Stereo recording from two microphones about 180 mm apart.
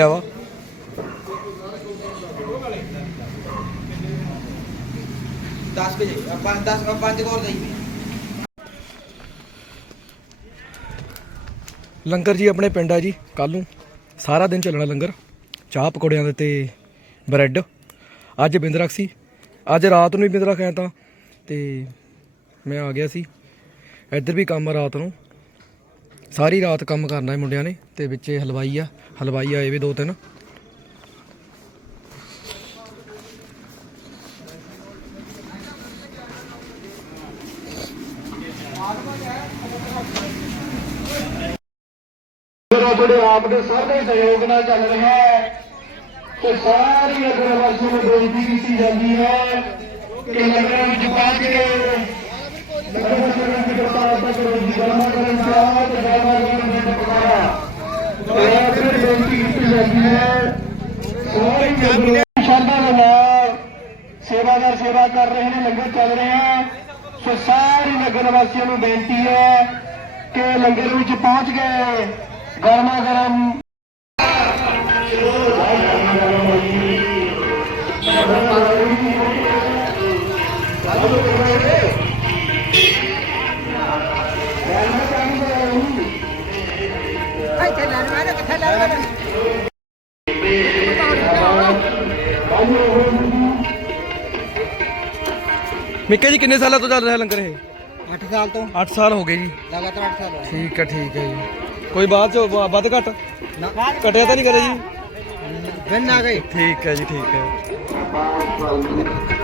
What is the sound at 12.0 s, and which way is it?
A man's voice, 5° left (ahead or behind).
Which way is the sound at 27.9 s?
5° right (ahead or behind).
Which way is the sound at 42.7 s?
25° right (ahead or behind).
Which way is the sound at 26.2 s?
5° left (ahead or behind).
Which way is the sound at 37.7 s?
25° left (ahead or behind).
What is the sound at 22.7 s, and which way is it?
Speech, 10° left (ahead or behind).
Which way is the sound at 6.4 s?
70° left (ahead or behind).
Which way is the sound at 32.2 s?
25° left (ahead or behind).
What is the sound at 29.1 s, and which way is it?
Speech, 10° left (ahead or behind).